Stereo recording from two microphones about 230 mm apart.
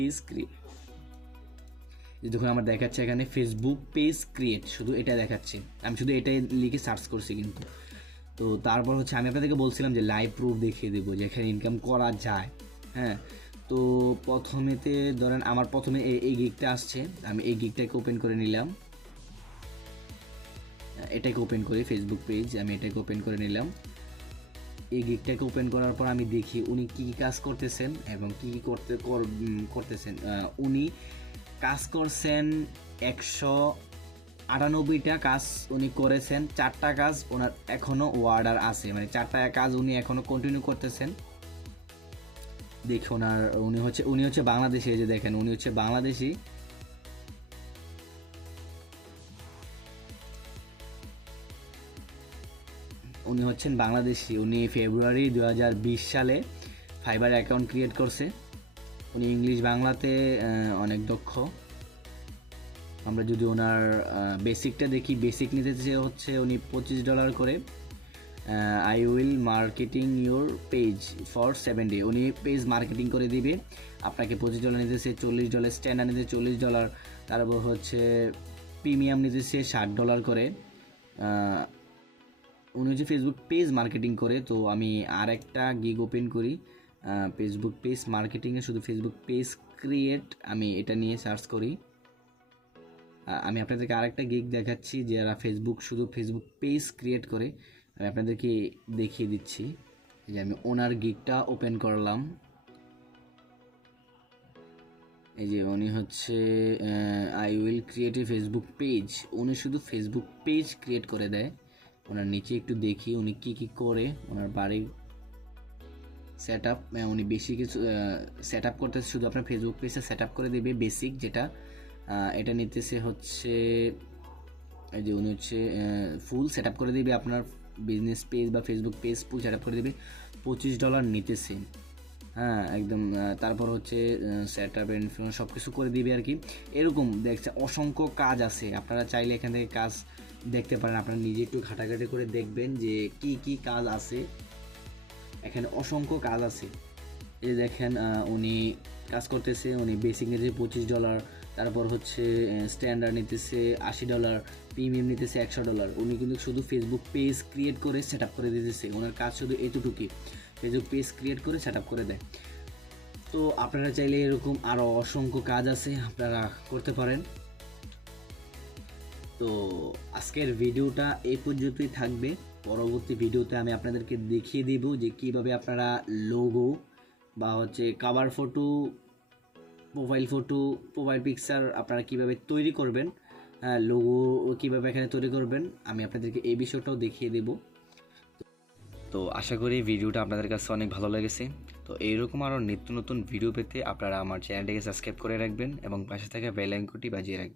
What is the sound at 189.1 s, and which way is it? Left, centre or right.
Speech, centre.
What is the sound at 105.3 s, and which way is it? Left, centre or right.
Speech, right.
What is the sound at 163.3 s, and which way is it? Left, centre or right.
Speech, right.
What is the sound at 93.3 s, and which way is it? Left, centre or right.
Speech, right.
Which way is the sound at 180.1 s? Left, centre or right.
Right.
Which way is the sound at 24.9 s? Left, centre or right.
Right.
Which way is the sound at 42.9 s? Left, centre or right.
Right.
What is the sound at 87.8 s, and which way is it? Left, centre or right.
Speech, right.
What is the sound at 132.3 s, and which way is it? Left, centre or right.
Speech, right.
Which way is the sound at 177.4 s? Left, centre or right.
Right.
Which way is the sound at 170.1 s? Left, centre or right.
Right.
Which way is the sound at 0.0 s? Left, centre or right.
Right.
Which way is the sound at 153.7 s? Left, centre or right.
Right.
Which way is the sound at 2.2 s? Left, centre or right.
Right.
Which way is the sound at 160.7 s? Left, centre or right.
Right.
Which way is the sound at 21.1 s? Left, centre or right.
Right.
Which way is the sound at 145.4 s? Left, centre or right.
Right.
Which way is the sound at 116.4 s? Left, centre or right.
Right.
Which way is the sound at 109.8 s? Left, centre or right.
Right.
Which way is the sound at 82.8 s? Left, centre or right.
Right.